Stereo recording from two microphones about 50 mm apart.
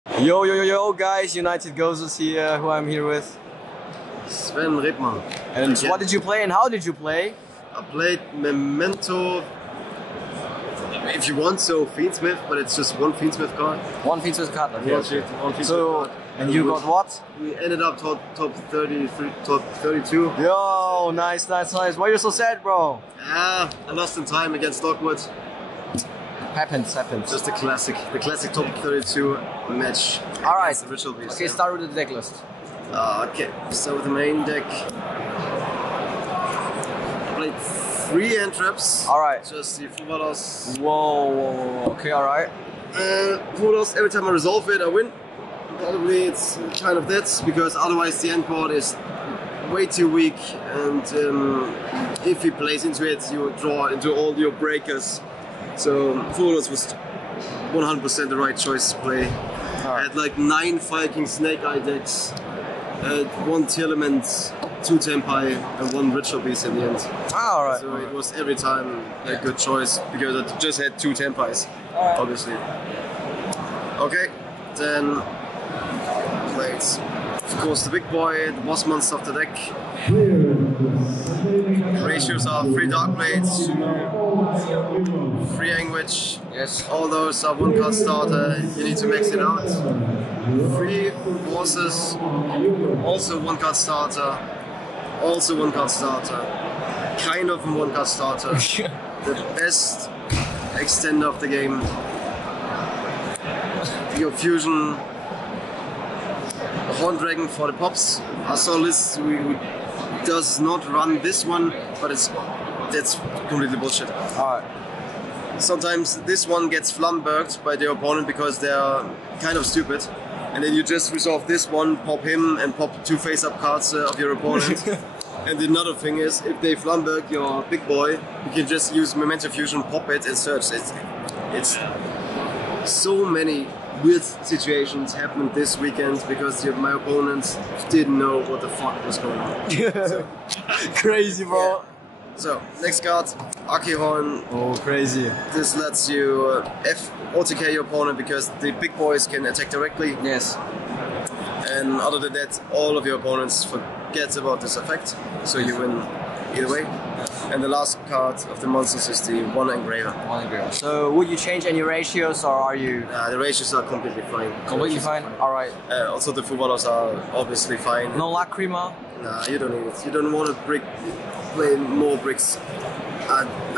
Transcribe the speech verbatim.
Yo, yo, yo, yo, guys, United Gozers here, who I'm here with. Sven Rippmann. And Again. What did you play and how did you play? I played Memento, if you want, so Fiendsmith, but it's just one Fiendsmith card. One Fiendsmith card, okay. One, okay. one Fiendsmith so, card. And you got what? We ended up top, top thirty-three, top thirty-two. Yo, nice, nice, nice. Why are you so sad, bro? Ah, I lost in time against Stockwood. Happens, happens. Just the classic, the classic top thirty-two match. All right. The Ritual Beast. Okay, start with the deck list. Uh, okay, start with the main deck. I played three hand traps. All right. Just the Fuvalos. Whoa, whoa, whoa. Okay, all right. Uh, Fuvalos. Every time I resolve it, I win. Probably it's kind of that because otherwise the end board is way too weak, and um, if he plays into it, you draw into all your breakers. So Fuvalos was one hundred percent the right choice to play. Right. I had like nine Viking Snake Eye decks, uh, one Tearlament, two Tempai, and one Ritual Beast in the end. Ah, all right. So it was every time a good choice because I just had two Tempais, right. Obviously. Okay, then played, of course, the big boy, the boss monster of the deck. Ratios are three Dark Blades, three Anguish. Yes. All those are one card starter. You need to max it out. Three bosses, also one card starter. Also one card starter. Kind of a one card starter. The best extender of the game. Your fusion. Horn Dragon for the pops. I saw lists we, we does not run this one, but it's that's completely bullshit. Alright. Sometimes this one gets flumberged by the opponent because they're kind of stupid, and then you just resolve this one, pop him, and pop two face-up cards uh, of your opponent. And another thing is, if they flumberg your big boy, you can just use Memento Fusion, pop it, and search. It's, it's so many weird situations happened this weekend because my opponents didn't know what the fuck was going on. So, crazy, bro. Yeah. So, next card, Akihorn. Oh, crazy. This lets you uh, F O T K your opponent because the big boys can attack directly. Yes. And other than that, all of your opponents forget about this effect, so you win either way. And the last card of the monsters is the one engraver. One engraver. So would you change any ratios, or are you? Uh, the ratios are completely fine. Completely fine. fine. All right. Uh, also the Fuvalos are obviously fine. No Lacrima. Nah, you don't need it. You don't want to brick play more bricks. Uh,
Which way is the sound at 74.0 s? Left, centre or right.
Centre.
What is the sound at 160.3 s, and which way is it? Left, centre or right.
Speech, centre.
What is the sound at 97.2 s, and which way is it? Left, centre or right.
Speech, centre.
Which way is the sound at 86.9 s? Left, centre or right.
Centre.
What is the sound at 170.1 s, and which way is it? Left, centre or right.
Speech, centre.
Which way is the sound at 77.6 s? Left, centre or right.
Centre.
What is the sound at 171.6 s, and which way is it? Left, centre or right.
Speech, centre.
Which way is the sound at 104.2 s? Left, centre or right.
Centre.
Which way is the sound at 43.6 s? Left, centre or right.
Right.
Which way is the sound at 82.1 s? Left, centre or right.
Centre.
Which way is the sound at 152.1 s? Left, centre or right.
Left.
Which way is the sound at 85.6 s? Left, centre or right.
Centre.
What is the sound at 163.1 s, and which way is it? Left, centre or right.
Speech, centre.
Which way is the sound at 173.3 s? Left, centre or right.
Centre.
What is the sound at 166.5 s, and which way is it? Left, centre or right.
Speech, centre.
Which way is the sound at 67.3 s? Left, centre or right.
Centre.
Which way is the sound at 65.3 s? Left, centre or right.
Centre.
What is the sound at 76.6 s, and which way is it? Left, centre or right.
Vehicle, centre.